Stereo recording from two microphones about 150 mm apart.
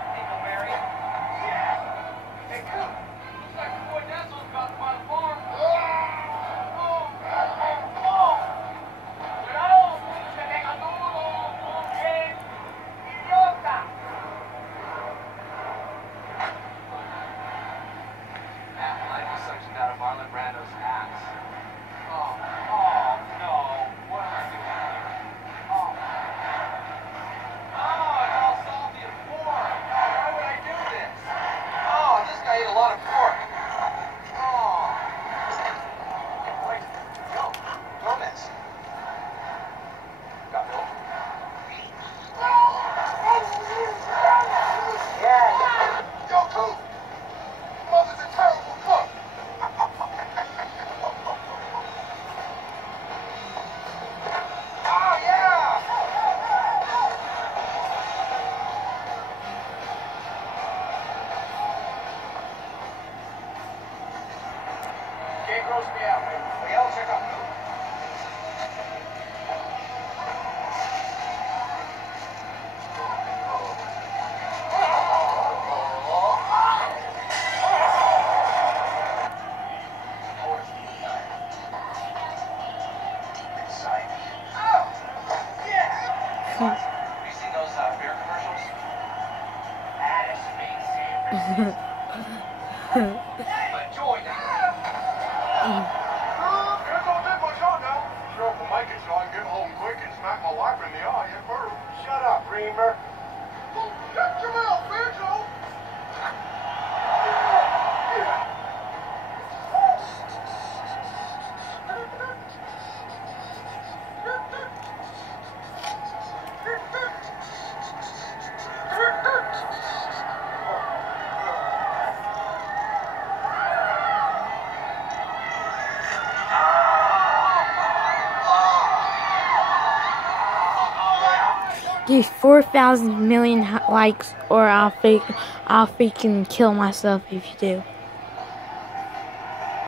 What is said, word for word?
Gross me out, man. Miguel, check up. You seen those uh, beer commercials? That is amazing. But join us. Guess I'll take my shot now. Sure, if I make it so I can get home quick and smack my wife in the eye at first. Shut up, Reamer. Well, shut your mouth, bitch! These four thousand million likes, or I'll fake, I'll freaking kill myself if you do.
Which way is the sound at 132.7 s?
5° right (ahead or behind).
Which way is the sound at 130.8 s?
35° right (ahead or behind).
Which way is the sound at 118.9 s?
15° left (ahead or behind).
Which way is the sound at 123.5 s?
15° left (ahead or behind).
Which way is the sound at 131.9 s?
25° left (ahead or behind).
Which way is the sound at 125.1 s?
5° left (ahead or behind).